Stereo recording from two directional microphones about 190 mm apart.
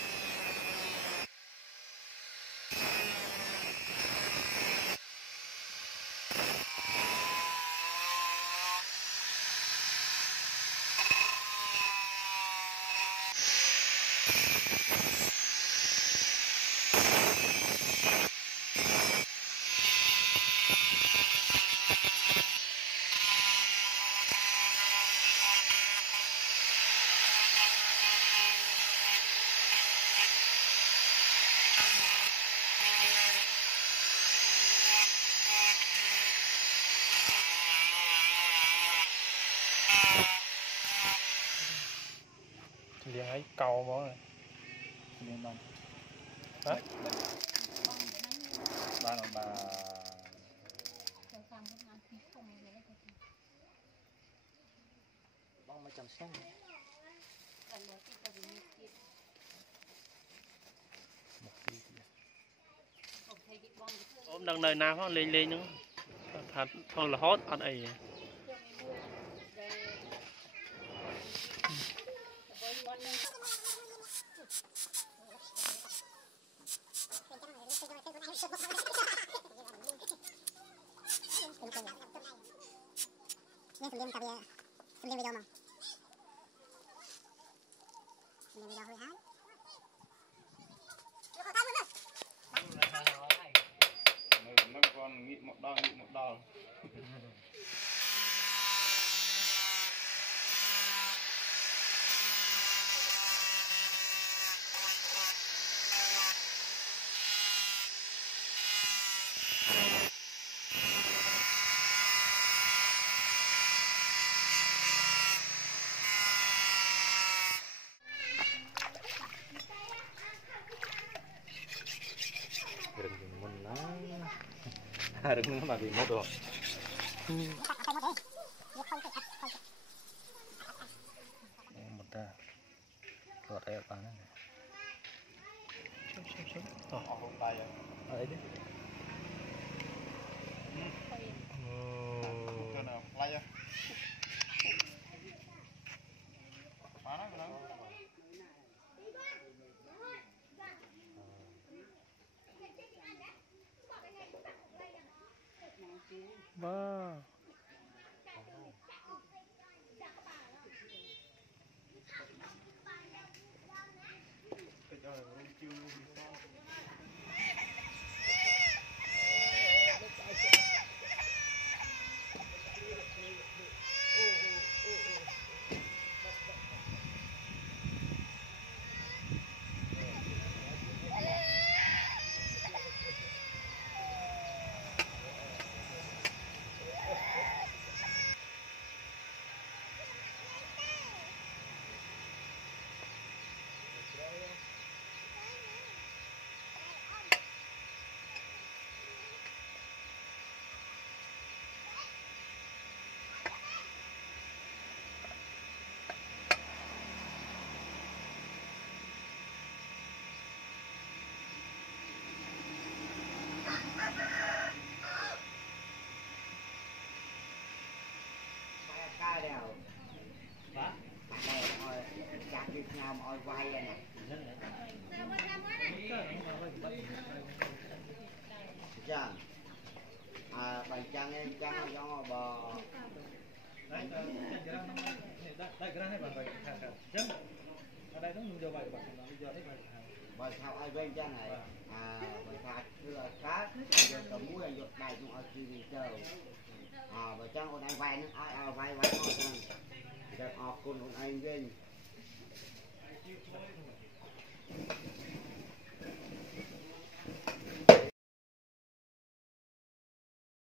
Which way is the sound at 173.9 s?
35° right (ahead or behind).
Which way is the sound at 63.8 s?
Centre (ahead or behind).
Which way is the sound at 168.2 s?
35° right (ahead or behind).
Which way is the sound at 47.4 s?
15° left (ahead or behind).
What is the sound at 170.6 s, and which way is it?
Baby cry, 35° right (ahead or behind).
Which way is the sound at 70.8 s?
5° left (ahead or behind).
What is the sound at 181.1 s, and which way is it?
Baby cry, 35° right (ahead or behind).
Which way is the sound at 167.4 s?
35° right (ahead or behind).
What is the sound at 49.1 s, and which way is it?
Music, centre (ahead or behind).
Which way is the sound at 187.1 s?
35° right (ahead or behind).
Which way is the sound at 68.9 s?
5° left (ahead or behind).